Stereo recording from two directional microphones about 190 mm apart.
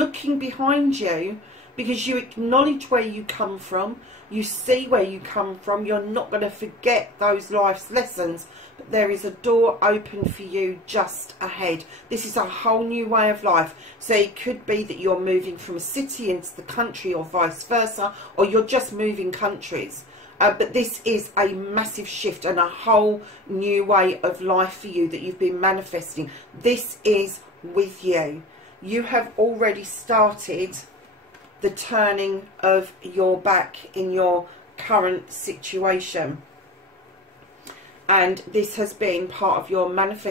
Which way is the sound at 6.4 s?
40° right (ahead or behind).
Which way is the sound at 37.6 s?
35° right (ahead or behind).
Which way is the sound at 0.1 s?
35° right (ahead or behind).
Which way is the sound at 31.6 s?
40° right (ahead or behind).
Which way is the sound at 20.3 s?
35° right (ahead or behind).